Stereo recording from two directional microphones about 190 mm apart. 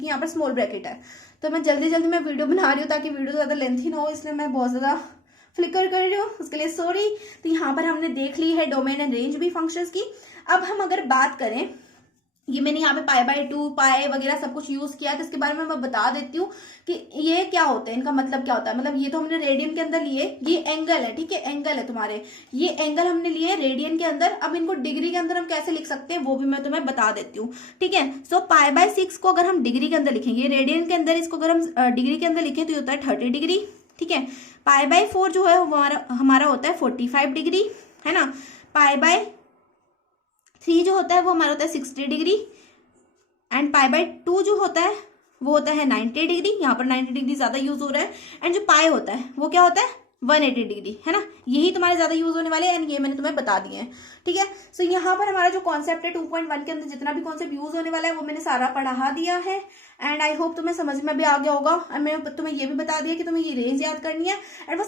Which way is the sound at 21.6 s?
25° left (ahead or behind).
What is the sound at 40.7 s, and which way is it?
A woman's voice, 35° left (ahead or behind).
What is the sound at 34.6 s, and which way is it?
A woman's voice, 35° left (ahead or behind).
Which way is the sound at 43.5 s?
35° left (ahead or behind).